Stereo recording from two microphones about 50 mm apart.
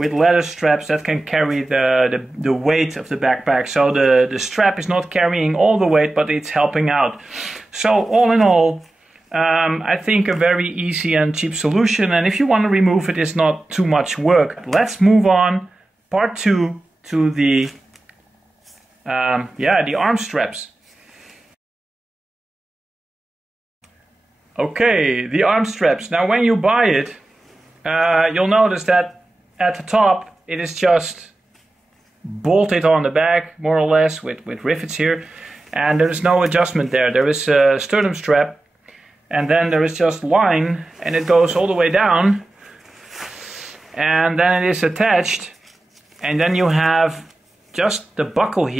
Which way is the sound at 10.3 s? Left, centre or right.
Centre.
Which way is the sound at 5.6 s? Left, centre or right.
Centre.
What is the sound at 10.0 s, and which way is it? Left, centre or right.
Speech, right.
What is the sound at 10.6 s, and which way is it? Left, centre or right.
Speech, right.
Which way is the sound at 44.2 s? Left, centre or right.
Centre.